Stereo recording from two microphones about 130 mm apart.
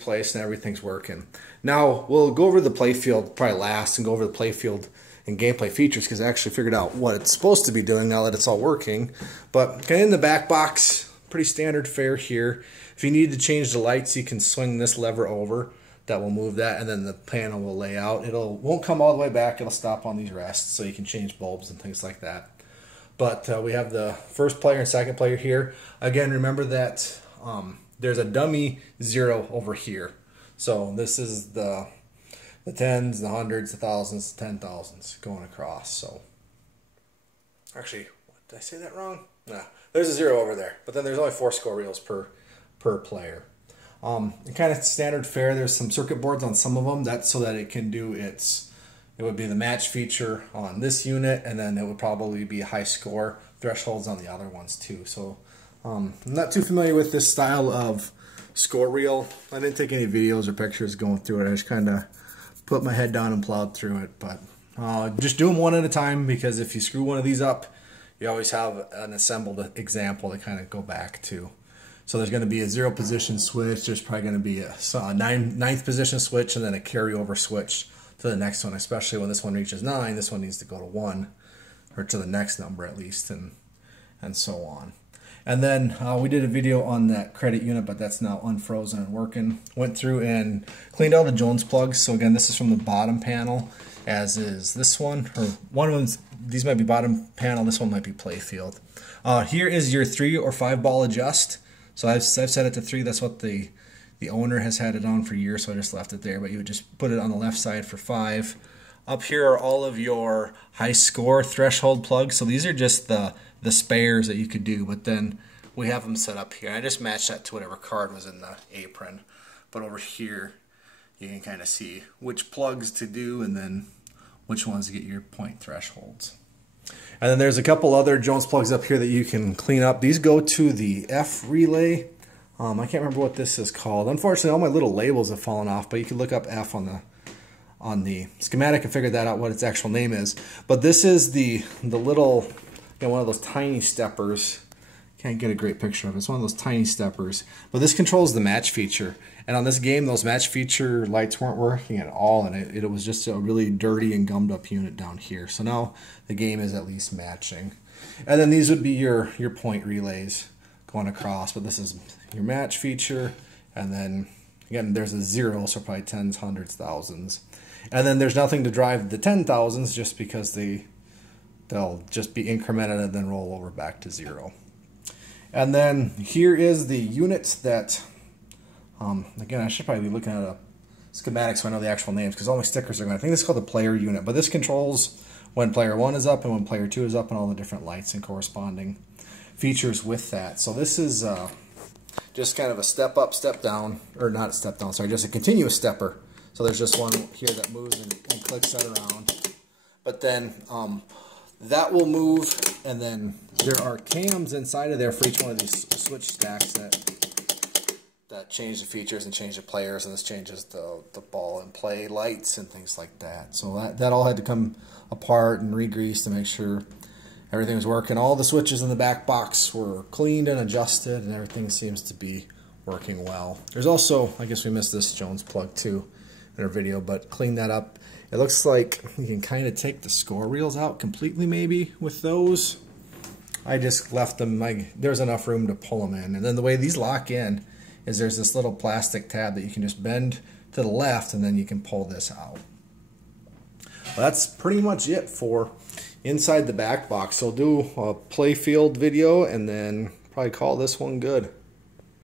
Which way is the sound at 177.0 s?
30° right (ahead or behind).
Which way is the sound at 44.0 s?
25° right (ahead or behind).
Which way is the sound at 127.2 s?
10° right (ahead or behind).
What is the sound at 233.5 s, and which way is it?
Speech, 25° right (ahead or behind).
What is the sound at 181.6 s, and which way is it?
Speech, 20° right (ahead or behind).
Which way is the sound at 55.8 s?
25° right (ahead or behind).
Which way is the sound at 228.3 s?
25° right (ahead or behind).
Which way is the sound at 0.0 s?
10° right (ahead or behind).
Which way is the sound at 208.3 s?
35° right (ahead or behind).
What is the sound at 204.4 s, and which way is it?
Speech, 25° right (ahead or behind).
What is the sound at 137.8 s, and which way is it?
Speech, 5° right (ahead or behind).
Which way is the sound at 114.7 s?
5° right (ahead or behind).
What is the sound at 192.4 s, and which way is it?
A man's voice, 30° right (ahead or behind).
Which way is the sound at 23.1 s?
15° right (ahead or behind).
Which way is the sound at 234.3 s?
5° right (ahead or behind).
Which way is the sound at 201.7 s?
60° right (ahead or behind).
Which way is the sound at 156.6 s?
30° right (ahead or behind).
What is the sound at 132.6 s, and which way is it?
Speech, 15° right (ahead or behind).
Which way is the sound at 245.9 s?
5° right (ahead or behind).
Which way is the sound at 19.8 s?
15° left (ahead or behind).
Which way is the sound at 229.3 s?
35° right (ahead or behind).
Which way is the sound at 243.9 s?
15° right (ahead or behind).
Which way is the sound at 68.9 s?
15° right (ahead or behind).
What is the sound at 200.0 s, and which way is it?
A man's voice, 30° right (ahead or behind).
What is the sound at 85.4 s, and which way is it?
Speech, 15° right (ahead or behind).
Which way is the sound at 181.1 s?
30° right (ahead or behind).